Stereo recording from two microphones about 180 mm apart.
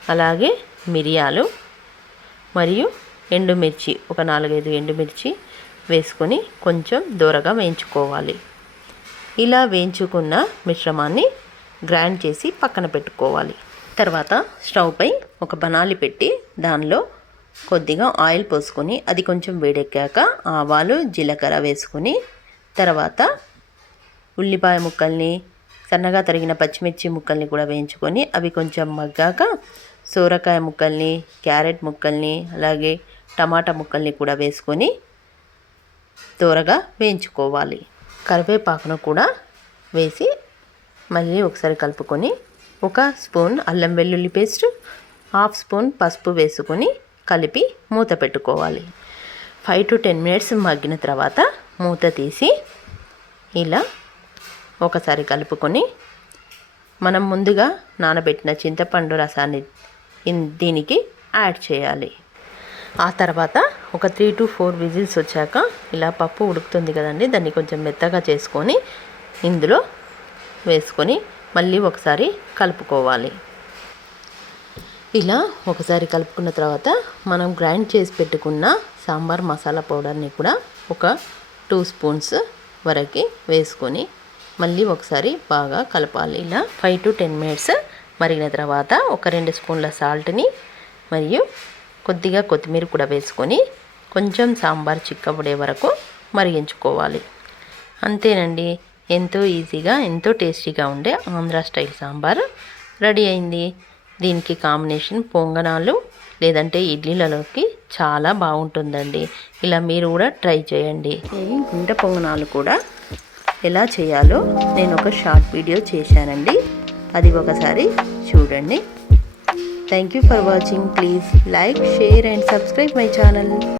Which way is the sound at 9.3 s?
20° left (ahead or behind).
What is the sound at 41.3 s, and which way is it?
A woman's voice, 15° left (ahead or behind).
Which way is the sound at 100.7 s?
5° left (ahead or behind).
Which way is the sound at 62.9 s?
5° left (ahead or behind).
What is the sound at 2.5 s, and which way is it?
Speech, 10° left (ahead or behind).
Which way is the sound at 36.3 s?
15° left (ahead or behind).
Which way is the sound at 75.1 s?
20° left (ahead or behind).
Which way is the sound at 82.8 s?
20° left (ahead or behind).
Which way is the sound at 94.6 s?
5° left (ahead or behind).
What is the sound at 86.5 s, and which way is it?
A woman's voice, centre (ahead or behind).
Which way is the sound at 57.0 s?
15° left (ahead or behind).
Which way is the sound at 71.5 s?
15° left (ahead or behind).